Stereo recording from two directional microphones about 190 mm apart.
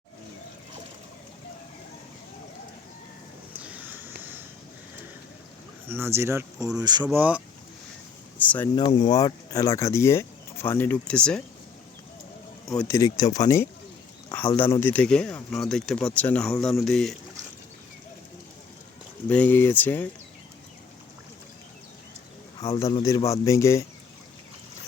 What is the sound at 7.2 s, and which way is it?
Speech, 10° right (ahead or behind).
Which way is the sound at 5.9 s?
10° right (ahead or behind).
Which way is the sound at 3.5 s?
10° right (ahead or behind).